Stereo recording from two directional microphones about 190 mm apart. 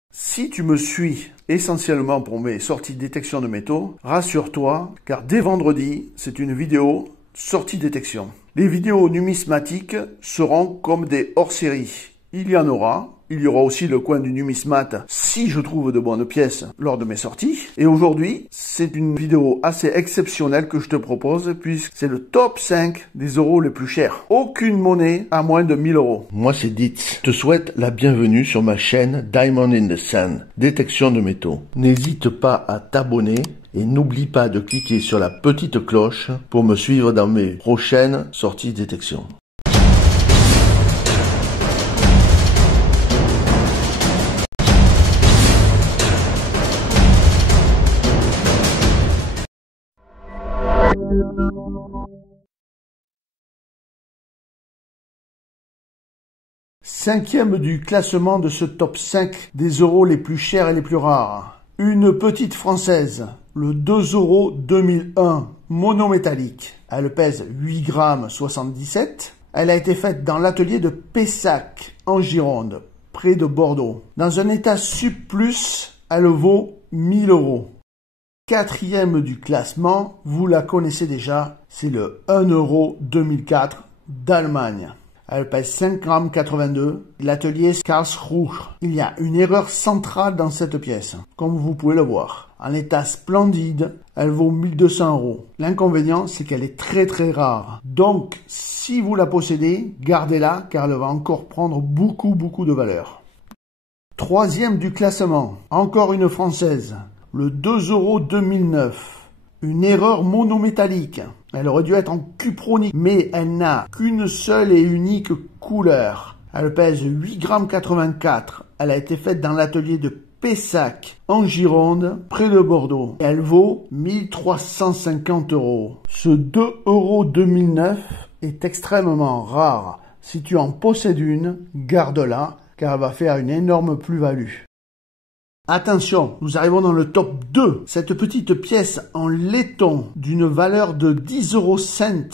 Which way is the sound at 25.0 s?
10° right (ahead or behind).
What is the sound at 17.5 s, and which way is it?
Speech, 10° right (ahead or behind).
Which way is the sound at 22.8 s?
10° right (ahead or behind).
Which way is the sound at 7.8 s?
10° right (ahead or behind).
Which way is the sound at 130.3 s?
10° left (ahead or behind).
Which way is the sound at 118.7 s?
25° left (ahead or behind).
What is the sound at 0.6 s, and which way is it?
Speech, 5° right (ahead or behind).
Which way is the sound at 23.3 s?
Centre (ahead or behind).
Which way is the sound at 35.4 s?
10° left (ahead or behind).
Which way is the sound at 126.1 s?
5° left (ahead or behind).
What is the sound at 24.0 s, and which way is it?
Speech, centre (ahead or behind).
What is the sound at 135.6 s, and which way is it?
Speech, 25° left (ahead or behind).